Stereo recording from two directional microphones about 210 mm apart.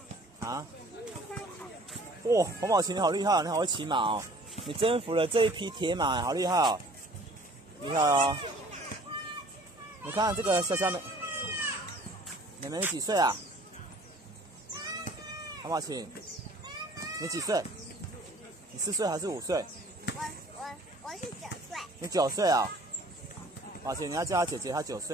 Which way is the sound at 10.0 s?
15° right (ahead or behind).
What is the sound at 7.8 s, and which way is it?
Speech, 20° right (ahead or behind).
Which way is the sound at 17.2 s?
15° right (ahead or behind).